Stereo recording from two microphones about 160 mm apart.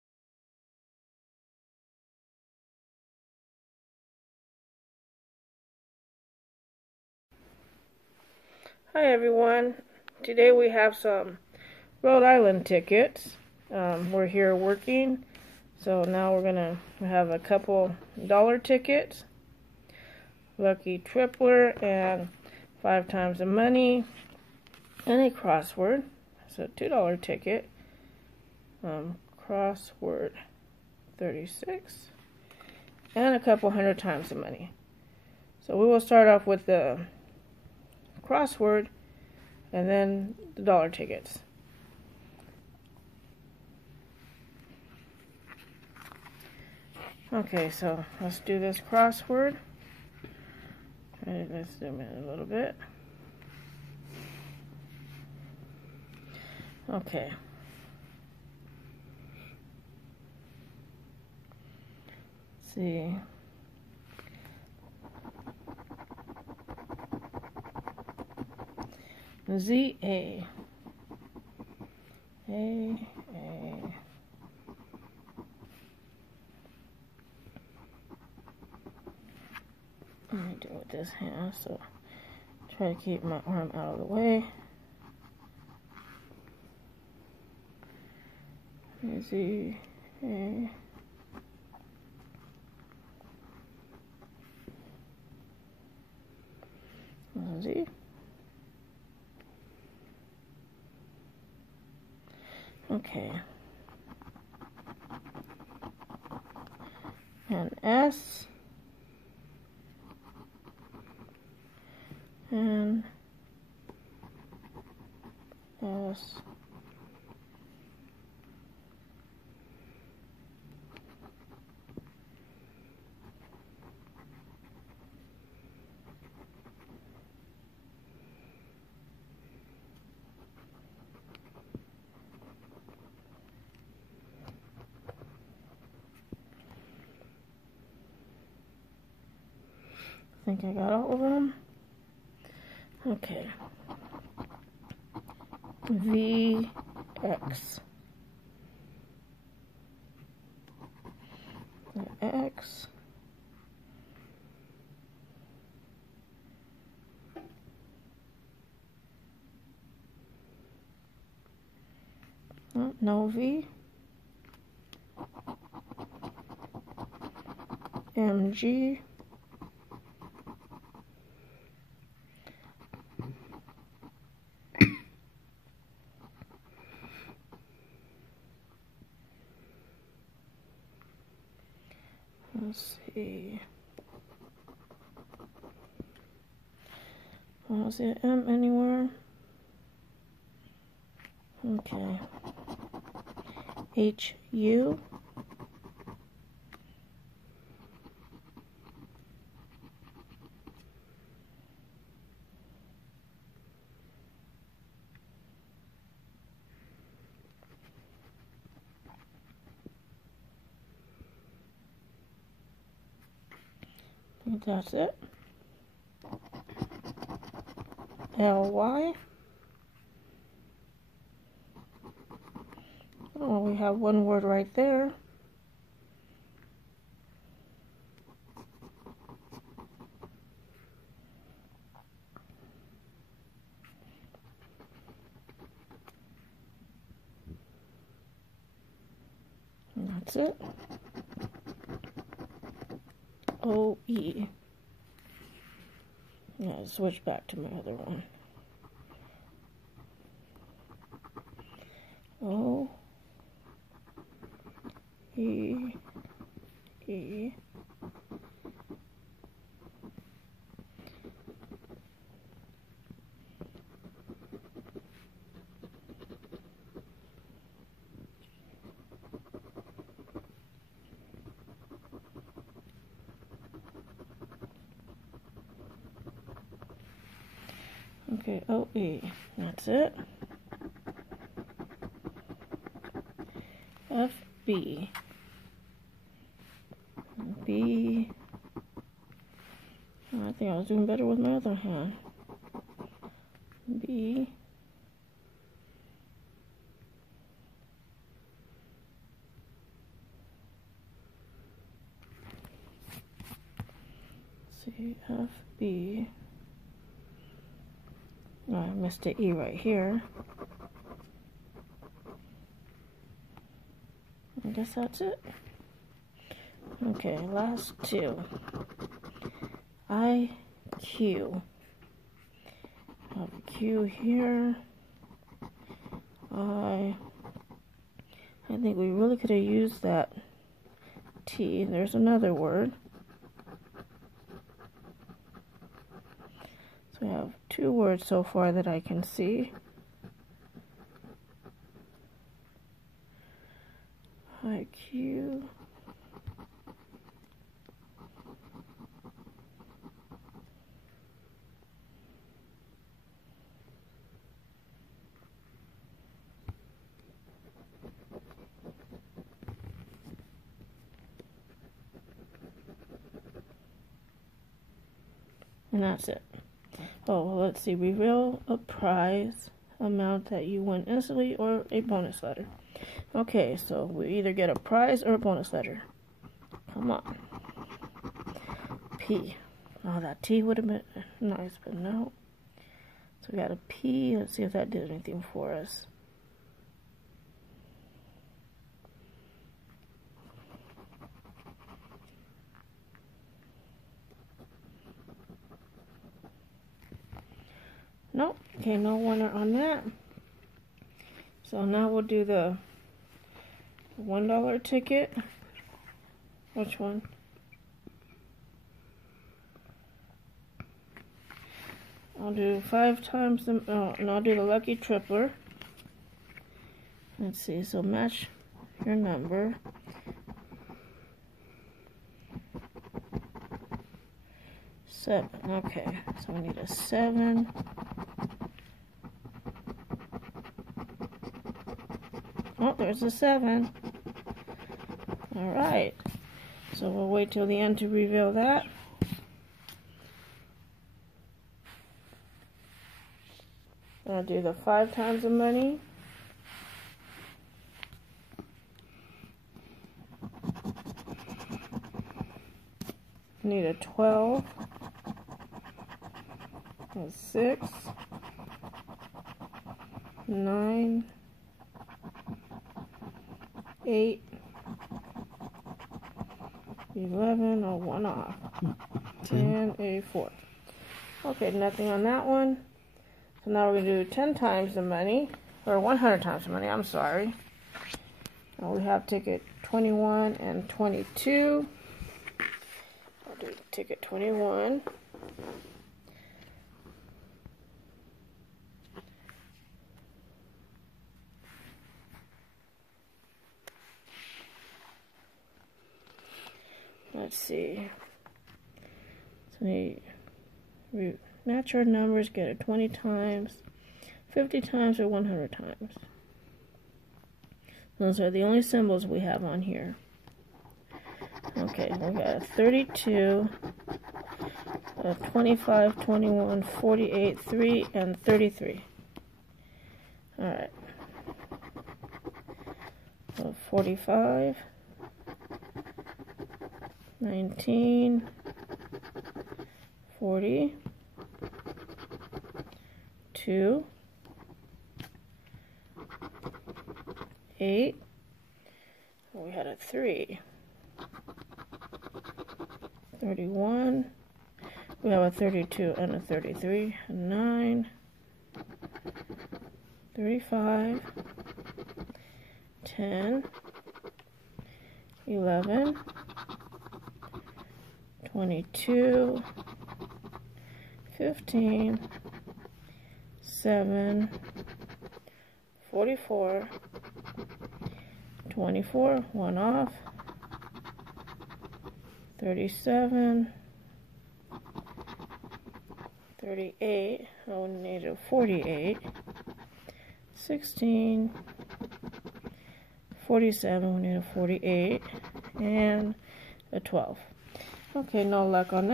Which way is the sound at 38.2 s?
5° right (ahead or behind).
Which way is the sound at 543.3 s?
55° right (ahead or behind).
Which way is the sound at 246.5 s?
45° right (ahead or behind).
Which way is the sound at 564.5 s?
5° right (ahead or behind).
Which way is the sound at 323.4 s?
40° right (ahead or behind).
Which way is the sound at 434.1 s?
5° right (ahead or behind).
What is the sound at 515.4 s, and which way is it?
Speech, 50° right (ahead or behind).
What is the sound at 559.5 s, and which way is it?
Scratch, centre (ahead or behind).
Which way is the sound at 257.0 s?
50° right (ahead or behind).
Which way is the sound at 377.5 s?
Centre (ahead or behind).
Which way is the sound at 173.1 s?
5° right (ahead or behind).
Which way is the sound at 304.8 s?
40° right (ahead or behind).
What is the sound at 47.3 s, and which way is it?
Speech, 20° right (ahead or behind).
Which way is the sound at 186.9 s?
30° right (ahead or behind).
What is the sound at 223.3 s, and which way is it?
Speech, 30° right (ahead or behind).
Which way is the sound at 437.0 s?
40° right (ahead or behind).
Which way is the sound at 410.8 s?
20° left (ahead or behind).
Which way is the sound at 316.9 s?
40° right (ahead or behind).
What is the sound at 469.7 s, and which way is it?
Speech, 15° right (ahead or behind).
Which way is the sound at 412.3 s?
45° right (ahead or behind).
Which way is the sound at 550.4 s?
50° right (ahead or behind).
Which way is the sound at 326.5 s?
40° right (ahead or behind).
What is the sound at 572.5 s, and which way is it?
Speech, 50° right (ahead or behind).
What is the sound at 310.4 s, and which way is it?
Pant, 10° right (ahead or behind).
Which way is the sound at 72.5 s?
30° right (ahead or behind).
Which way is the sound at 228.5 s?
10° right (ahead or behind).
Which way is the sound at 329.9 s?
45° right (ahead or behind).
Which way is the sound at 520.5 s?
55° right (ahead or behind).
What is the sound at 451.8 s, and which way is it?
Scratch, 15° right (ahead or behind).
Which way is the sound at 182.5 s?
30° right (ahead or behind).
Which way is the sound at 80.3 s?
25° right (ahead or behind).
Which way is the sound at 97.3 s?
25° right (ahead or behind).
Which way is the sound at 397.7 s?
45° right (ahead or behind).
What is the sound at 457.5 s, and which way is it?
Speech, 15° right (ahead or behind).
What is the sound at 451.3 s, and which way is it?
Scratch, 5° left (ahead or behind).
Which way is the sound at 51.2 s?
15° right (ahead or behind).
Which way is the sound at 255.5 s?
45° right (ahead or behind).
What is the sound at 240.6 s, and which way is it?
Scratch, 20° right (ahead or behind).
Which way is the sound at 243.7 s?
40° right (ahead or behind).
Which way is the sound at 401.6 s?
45° right (ahead or behind).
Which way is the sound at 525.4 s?
10° right (ahead or behind).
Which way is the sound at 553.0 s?
45° right (ahead or behind).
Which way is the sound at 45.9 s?
5° right (ahead or behind).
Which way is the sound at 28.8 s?
10° right (ahead or behind).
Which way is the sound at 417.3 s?
50° right (ahead or behind).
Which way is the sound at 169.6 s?
10° right (ahead or behind).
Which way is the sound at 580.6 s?
45° right (ahead or behind).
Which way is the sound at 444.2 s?
20° right (ahead or behind).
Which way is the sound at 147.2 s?
30° right (ahead or behind).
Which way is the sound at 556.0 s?
5° right (ahead or behind).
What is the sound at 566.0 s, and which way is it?
Speech, 50° right (ahead or behind).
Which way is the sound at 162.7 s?
30° right (ahead or behind).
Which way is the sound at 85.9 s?
25° right (ahead or behind).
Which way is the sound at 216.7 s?
15° right (ahead or behind).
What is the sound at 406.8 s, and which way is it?
Speech, 45° right (ahead or behind).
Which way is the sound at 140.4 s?
25° right (ahead or behind).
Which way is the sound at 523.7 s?
50° right (ahead or behind).